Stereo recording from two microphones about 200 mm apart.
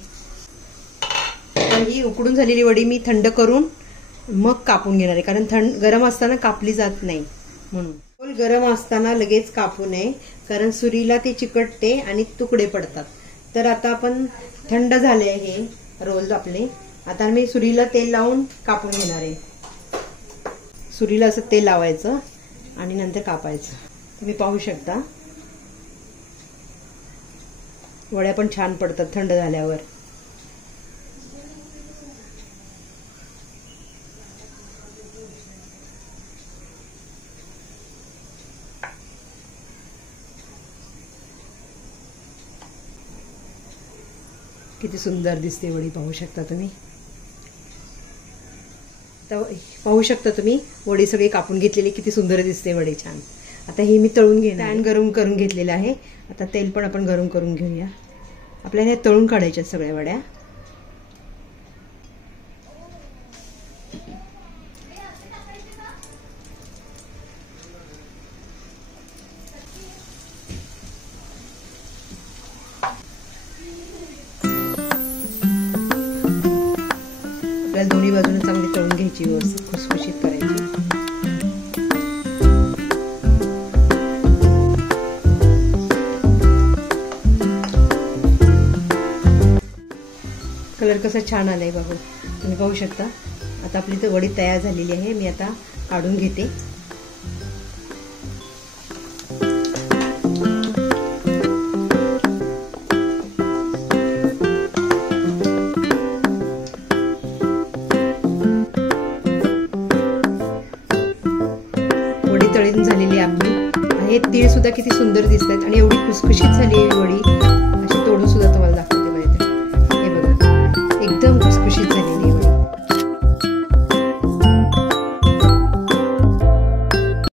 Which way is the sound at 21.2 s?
55° left (ahead or behind).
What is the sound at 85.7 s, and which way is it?
Music, centre (ahead or behind).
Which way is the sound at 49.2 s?
50° left (ahead or behind).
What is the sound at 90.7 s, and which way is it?
Speech, 55° left (ahead or behind).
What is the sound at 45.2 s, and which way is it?
Speech, 45° left (ahead or behind).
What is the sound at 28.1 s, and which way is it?
Speech, 50° left (ahead or behind).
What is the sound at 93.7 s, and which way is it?
Speech, 50° left (ahead or behind).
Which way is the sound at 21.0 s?
55° left (ahead or behind).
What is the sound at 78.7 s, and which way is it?
Music, centre (ahead or behind).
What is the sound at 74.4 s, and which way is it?
Music, centre (ahead or behind).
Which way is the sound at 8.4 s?
45° left (ahead or behind).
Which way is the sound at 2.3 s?
40° left (ahead or behind).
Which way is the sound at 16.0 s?
55° left (ahead or behind).